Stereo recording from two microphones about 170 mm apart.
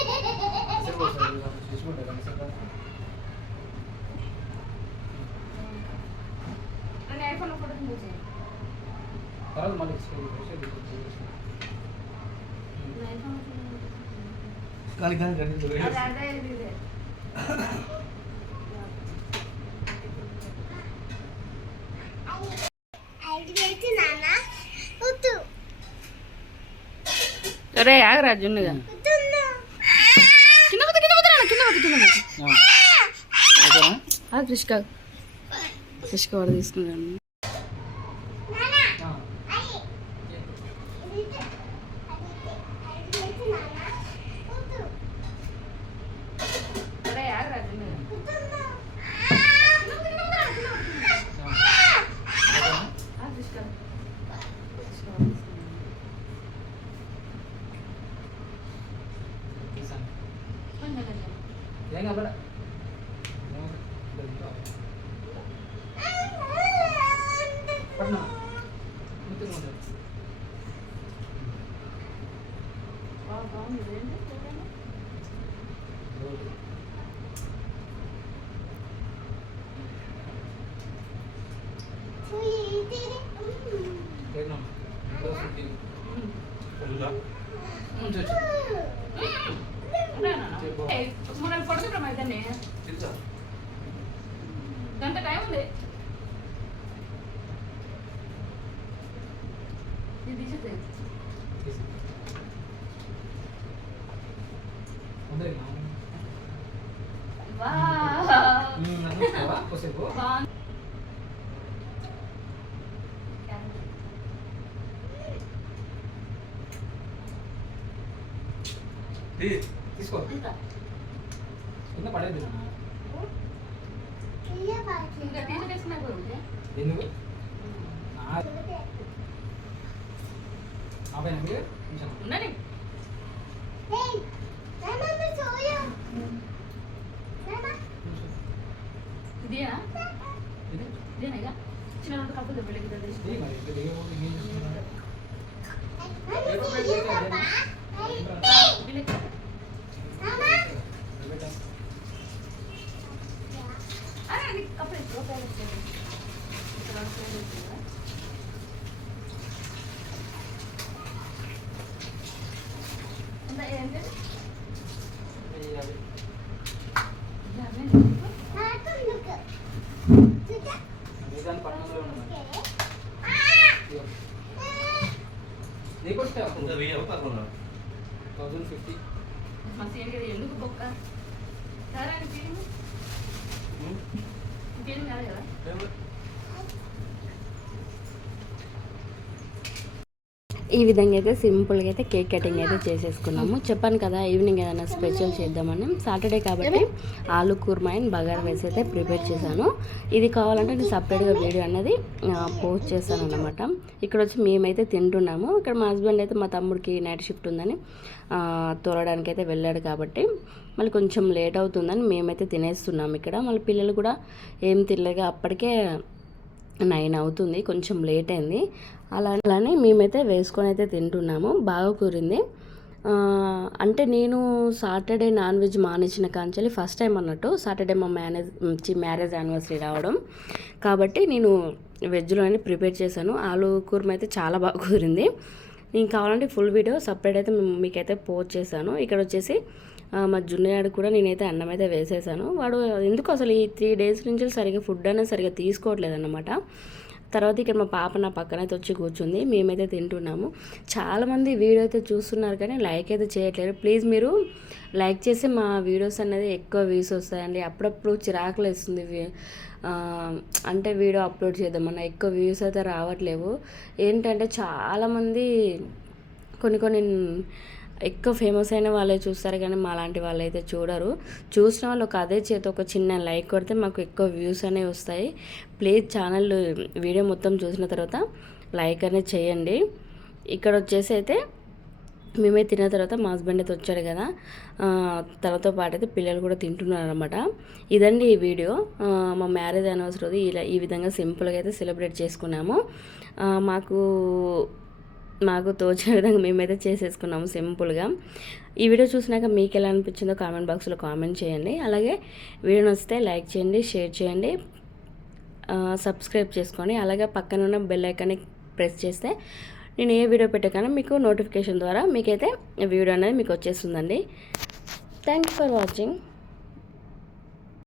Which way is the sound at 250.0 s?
Centre (ahead or behind).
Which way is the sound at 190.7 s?
15° left (ahead or behind).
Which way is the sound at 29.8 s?
35° right (ahead or behind).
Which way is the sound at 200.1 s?
10° left (ahead or behind).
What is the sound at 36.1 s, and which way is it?
A woman's voice, 15° right (ahead or behind).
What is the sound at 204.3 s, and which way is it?
A woman's voice, 10° left (ahead or behind).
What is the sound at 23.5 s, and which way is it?
A child's voice, 75° right (ahead or behind).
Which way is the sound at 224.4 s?
15° right (ahead or behind).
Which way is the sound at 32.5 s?
45° right (ahead or behind).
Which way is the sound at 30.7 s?
20° right (ahead or behind).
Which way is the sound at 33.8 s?
35° right (ahead or behind).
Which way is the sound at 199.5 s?
5° right (ahead or behind).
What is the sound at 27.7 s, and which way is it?
A woman's voice, 10° right (ahead or behind).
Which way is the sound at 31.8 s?
45° right (ahead or behind).